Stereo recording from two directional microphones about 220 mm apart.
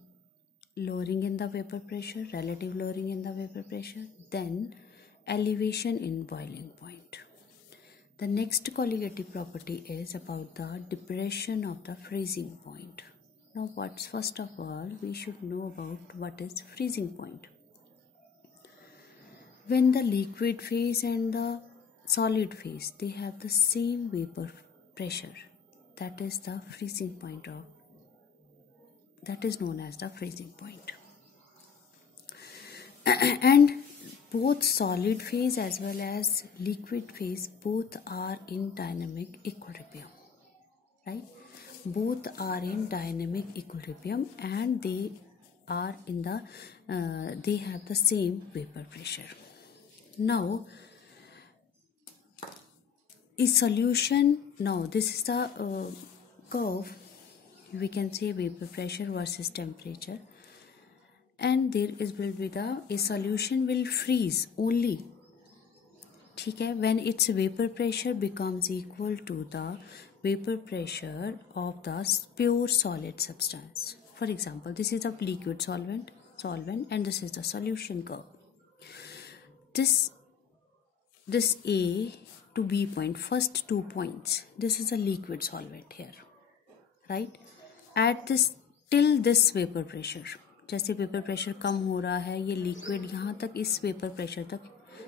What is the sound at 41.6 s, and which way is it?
A woman's voice, 40° left (ahead or behind).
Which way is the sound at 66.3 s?
50° left (ahead or behind).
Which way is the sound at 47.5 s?
45° left (ahead or behind).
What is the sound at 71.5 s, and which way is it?
A woman's voice, 45° left (ahead or behind).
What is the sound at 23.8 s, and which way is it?
A woman's voice, 45° left (ahead or behind).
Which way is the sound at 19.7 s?
45° left (ahead or behind).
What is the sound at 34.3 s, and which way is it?
A woman's voice, 45° left (ahead or behind).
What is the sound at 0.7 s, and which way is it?
Speech, 45° left (ahead or behind).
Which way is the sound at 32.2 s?
45° left (ahead or behind).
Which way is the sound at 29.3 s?
45° left (ahead or behind).